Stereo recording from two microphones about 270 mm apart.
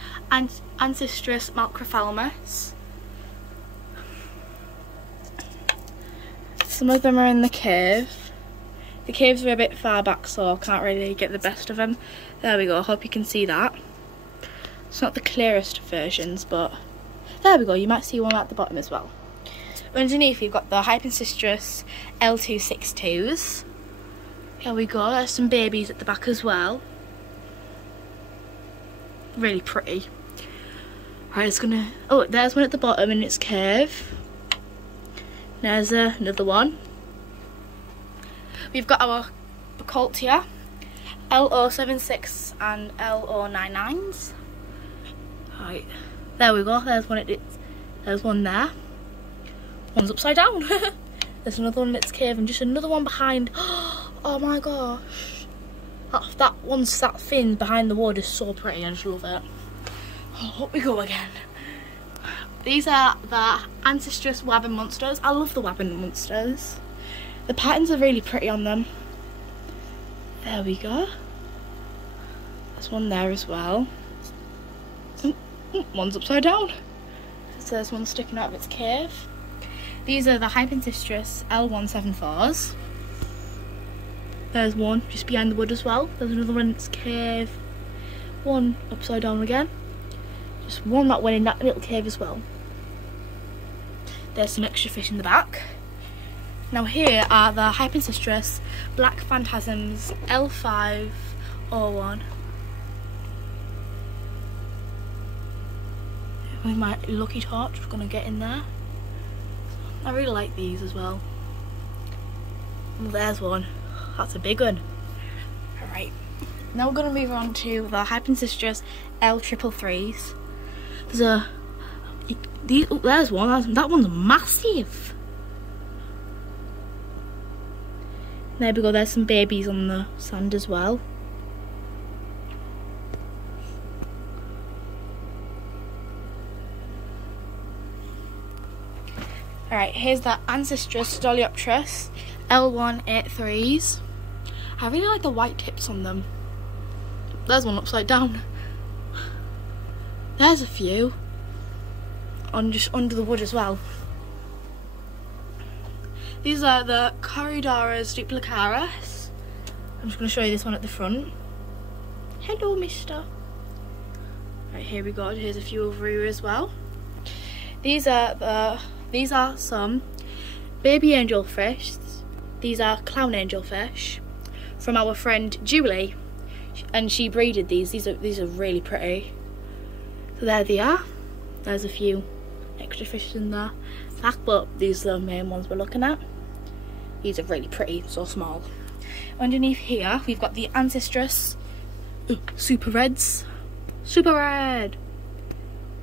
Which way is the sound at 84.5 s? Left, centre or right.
Centre.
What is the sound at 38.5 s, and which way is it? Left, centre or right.
Speech, centre.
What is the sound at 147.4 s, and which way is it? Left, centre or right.
A woman's voice, centre.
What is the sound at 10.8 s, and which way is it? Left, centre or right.
A woman's voice, centre.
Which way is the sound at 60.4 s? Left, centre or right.
Centre.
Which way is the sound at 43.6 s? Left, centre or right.
Centre.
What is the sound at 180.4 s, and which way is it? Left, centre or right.
A woman's voice, centre.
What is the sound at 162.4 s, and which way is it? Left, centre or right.
A woman's voice, centre.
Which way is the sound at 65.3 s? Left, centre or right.
Centre.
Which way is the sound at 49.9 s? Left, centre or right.
Centre.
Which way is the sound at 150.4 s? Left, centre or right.
Left.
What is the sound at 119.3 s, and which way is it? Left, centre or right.
A woman's voice, centre.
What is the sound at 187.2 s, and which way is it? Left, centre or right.
A woman's voice, centre.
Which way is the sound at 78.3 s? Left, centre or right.
Centre.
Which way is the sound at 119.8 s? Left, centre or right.
Centre.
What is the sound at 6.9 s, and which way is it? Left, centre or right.
Speech, right.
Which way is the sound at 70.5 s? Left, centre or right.
Centre.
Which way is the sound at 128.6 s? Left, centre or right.
Centre.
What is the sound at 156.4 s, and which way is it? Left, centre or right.
A woman's voice, centre.